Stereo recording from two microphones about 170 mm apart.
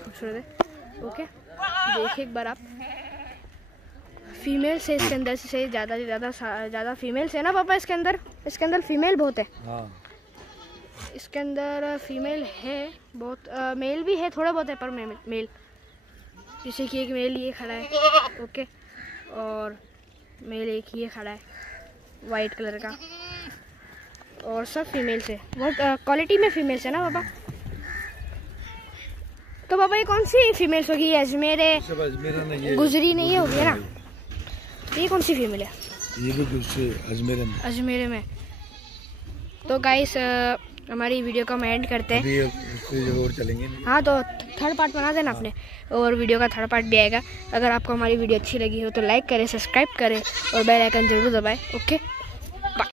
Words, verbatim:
खूबसूरत है। ओके देखिए एक बार आप, फीमेल्स है इसके अंदर से ज़्यादा से ज़्यादा ज़्यादा फीमेल्स है ना पापा इसके अंदर? इसके अंदर फीमेल बहुत है। हाँ। इसके अंदर फीमेल है बहुत, आ, मेल भी है थोड़ा बहुत है पर मे, मेल जैसे कि एक मेल ये खड़ा है। ओके और मेल एक ये खड़ा है वाइट कलर का, और सब फीमेल्स है। बहुत क्वालिटी में फीमेल्स है ना पापा? तो पापा ये कौन सी फीमेल्स होगी? अजमेर है, गुजरी नहीं होगी ना? ये कौन सी फीमेल है? ये भी अजमेर में। अजमेर में। तो गाइस हमारी वीडियो का हम एंड करते हैं, और चलेंगे। हाँ तो थर्ड पार्ट बना देना आपने, और वीडियो का थर्ड पार्ट भी आएगा। अगर आपको हमारी वीडियो अच्छी लगी हो तो लाइक करें, सब्सक्राइब करें और बेल आइकन जरूर दबाएं। ओके।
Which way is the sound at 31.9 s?
85° left.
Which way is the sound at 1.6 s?
10° left (ahead or behind).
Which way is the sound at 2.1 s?
5° right (ahead or behind).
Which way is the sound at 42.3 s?
85° left.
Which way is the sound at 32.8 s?
20° left (ahead or behind).